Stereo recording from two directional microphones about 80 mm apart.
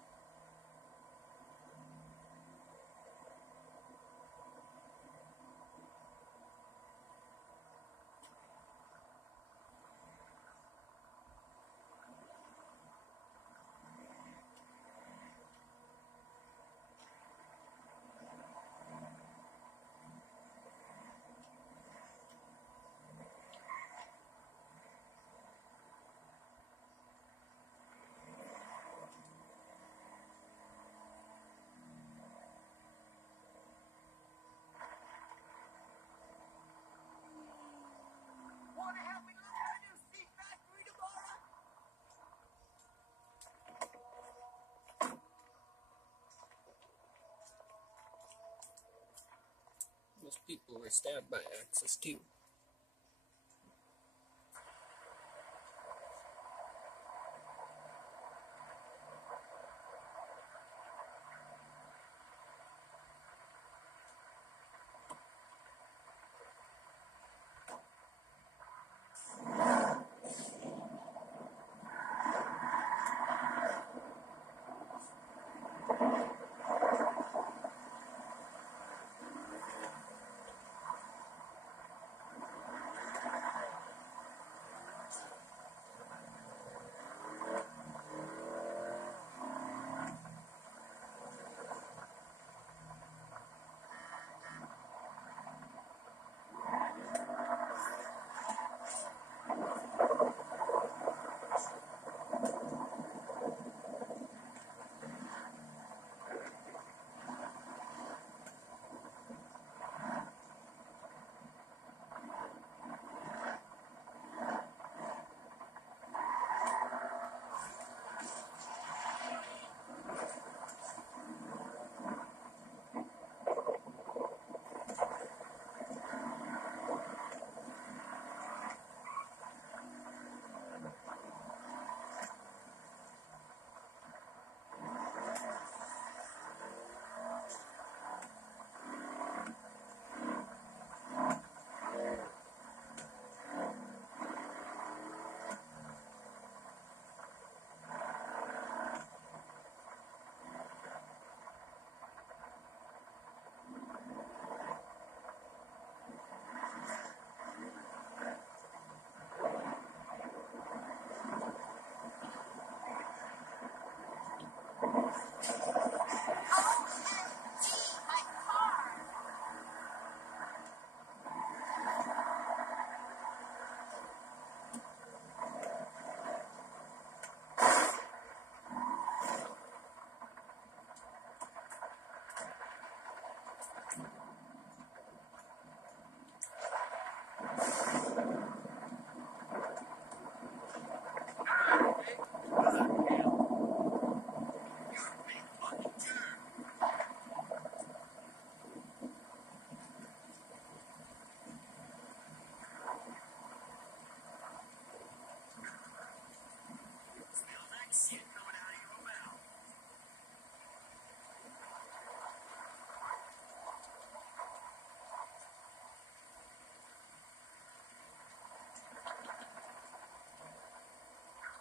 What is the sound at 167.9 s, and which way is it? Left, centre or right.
Music, left.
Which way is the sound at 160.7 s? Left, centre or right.
Left.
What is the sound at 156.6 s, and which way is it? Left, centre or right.
Toilet flush, left.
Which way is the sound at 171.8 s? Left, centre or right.
Left.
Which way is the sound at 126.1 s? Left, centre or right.
Left.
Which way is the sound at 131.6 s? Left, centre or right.
Left.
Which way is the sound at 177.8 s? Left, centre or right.
Left.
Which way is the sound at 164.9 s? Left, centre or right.
Left.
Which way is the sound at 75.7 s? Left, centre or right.
Left.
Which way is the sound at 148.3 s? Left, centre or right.
Left.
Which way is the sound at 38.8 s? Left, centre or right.
Left.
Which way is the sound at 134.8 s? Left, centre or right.
Left.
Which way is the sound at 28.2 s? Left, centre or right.
Left.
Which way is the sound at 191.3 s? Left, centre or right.
Left.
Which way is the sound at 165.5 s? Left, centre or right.
Left.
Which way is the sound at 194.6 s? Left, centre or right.
Left.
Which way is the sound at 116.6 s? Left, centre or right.
Right.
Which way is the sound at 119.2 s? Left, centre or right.
Right.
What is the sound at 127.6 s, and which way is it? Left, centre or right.
Livestock, left.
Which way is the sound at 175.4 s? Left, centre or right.
Left.